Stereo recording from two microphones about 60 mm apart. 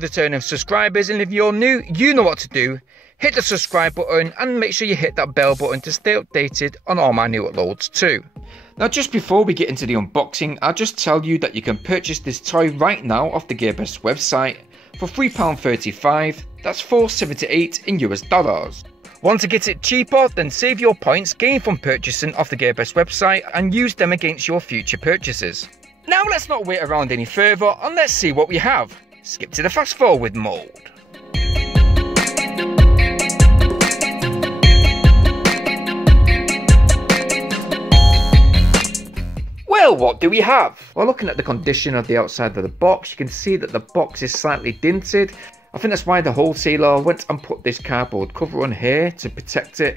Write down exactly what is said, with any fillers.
the turn of subscribers, and if you're new, you know what to do. Hit the subscribe button and make sure you hit that bell button to stay updated on all my new uploads too. Now just before we get into the unboxing, I'll just tell you that you can purchase this toy right now off the Gearbest website for three pounds thirty-five, that's four pounds seventy-eight in U S dollars. Want to get it cheaper? Then save your points gained from purchasing off the Gearbest website and use them against your future purchases. Now let's not wait around any further and let's see what we have. Skip to the fast forward mode. Well, what do we have? Well, looking at the condition of the outside of the box, you can see that the box is slightly dented. I think that's why the wholesaler went and put this cardboard cover on here to protect it.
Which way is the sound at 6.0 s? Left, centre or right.
Right.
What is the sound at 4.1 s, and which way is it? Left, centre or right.
Speech, right.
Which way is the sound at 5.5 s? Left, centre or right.
Centre.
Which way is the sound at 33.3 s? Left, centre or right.
Centre.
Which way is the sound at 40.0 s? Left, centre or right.
Right.